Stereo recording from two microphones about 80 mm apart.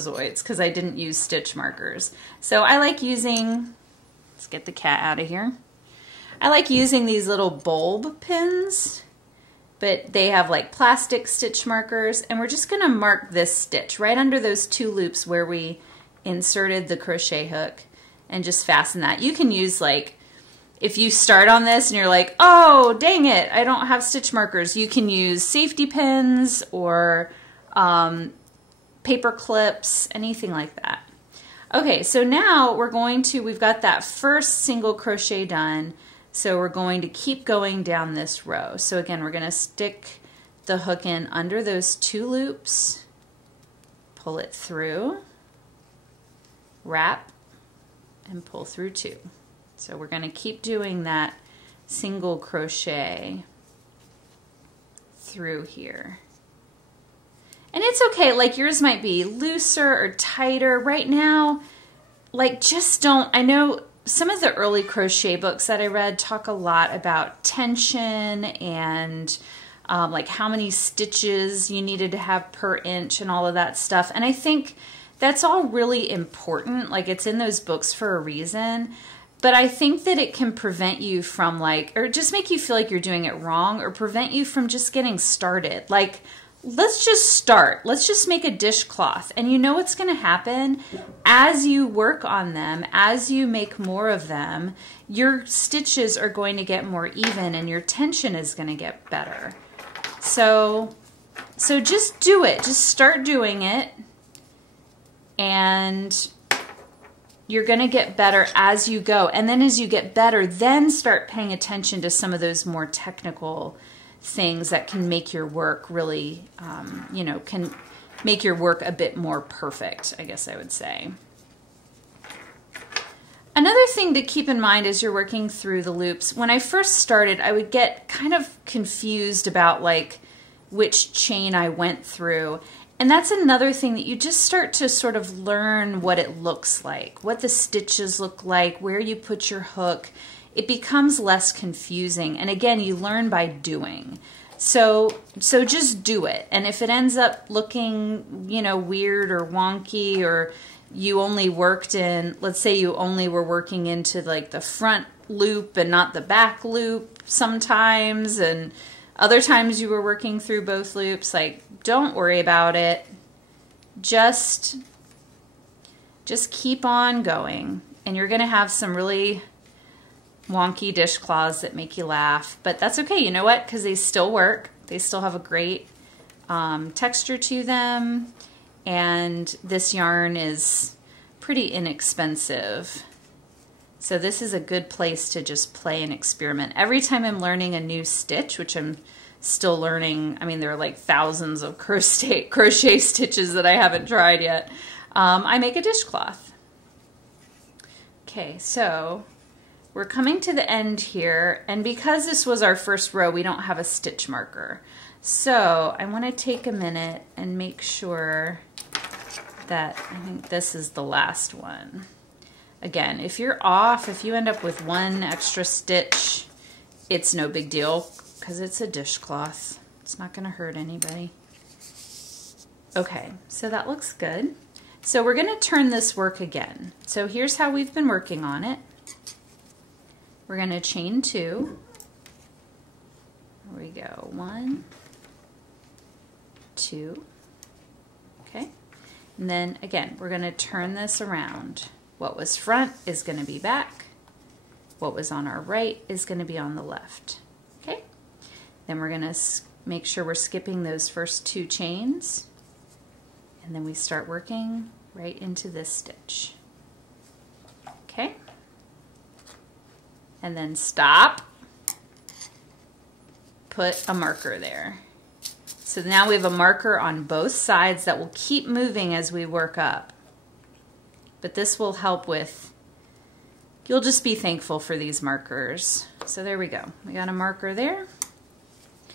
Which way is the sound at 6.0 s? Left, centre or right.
Right.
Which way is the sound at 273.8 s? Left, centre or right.
Right.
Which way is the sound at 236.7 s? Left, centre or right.
Right.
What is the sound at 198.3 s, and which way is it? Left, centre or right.
A woman's voice, right.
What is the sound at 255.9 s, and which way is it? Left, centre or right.
Whispering, right.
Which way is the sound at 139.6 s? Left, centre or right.
Right.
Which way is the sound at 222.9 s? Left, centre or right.
Right.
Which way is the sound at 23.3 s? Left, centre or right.
Right.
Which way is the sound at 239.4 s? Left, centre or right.
Right.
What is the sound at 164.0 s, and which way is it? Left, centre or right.
Speech, right.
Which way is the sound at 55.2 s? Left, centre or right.
Right.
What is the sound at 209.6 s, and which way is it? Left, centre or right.
A woman's voice, right.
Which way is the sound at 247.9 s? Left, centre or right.
Right.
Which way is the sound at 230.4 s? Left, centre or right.
Right.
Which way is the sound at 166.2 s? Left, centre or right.
Right.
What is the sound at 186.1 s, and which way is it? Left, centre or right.
A woman's voice, right.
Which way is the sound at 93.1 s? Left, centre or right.
Right.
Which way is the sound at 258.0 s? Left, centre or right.
Right.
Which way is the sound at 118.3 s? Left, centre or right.
Right.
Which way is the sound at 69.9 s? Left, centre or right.
Right.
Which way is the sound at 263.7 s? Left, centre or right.
Right.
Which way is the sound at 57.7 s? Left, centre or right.
Right.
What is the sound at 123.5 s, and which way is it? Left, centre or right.
Speech, right.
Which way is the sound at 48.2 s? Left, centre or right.
Right.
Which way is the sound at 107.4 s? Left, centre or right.
Right.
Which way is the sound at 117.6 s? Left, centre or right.
Left.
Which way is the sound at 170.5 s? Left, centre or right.
Right.